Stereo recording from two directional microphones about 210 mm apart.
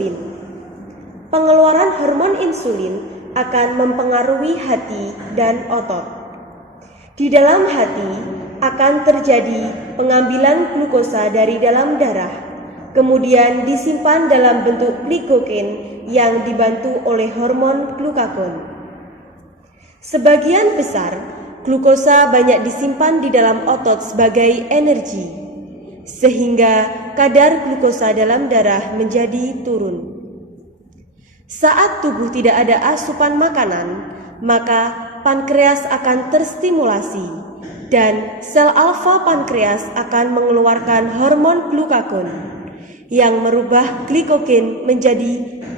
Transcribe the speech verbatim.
Pengeluaran hormon insulin akan mempengaruhi hati dan otot. Di dalam hati akan terjadi pengambilan glukosa dari dalam darah, kemudian disimpan dalam bentuk glikogen yang dibantu oleh hormon glukagon. Sebagian besar glukosa banyak disimpan di dalam otot sebagai energi, sehingga kadar glukosa dalam darah menjadi turun. Saat tubuh tidak ada asupan makanan, maka pankreas akan terstimulasi dan sel alfa pankreas akan mengeluarkan hormon glukagon yang merubah glikogen menjadi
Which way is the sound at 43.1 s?
35° right (ahead or behind).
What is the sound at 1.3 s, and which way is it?
A woman's voice, 30° right (ahead or behind).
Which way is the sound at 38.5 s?
35° right (ahead or behind).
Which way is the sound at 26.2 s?
35° right (ahead or behind).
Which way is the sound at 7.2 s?
30° right (ahead or behind).